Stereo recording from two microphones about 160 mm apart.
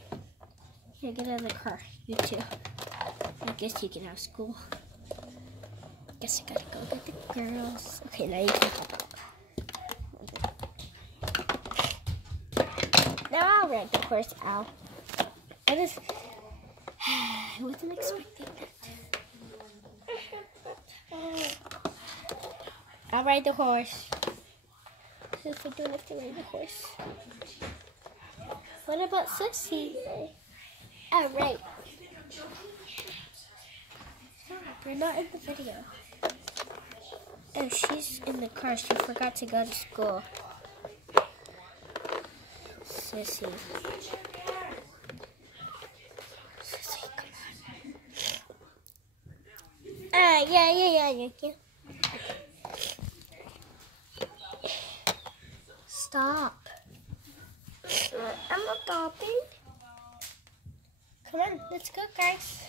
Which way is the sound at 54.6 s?
60° right (ahead or behind).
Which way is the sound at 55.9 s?
50° right (ahead or behind).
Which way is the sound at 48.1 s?
65° right (ahead or behind).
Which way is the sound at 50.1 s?
65° right (ahead or behind).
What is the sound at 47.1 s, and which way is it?
Music, 60° right (ahead or behind).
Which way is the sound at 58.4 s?
15° right (ahead or behind).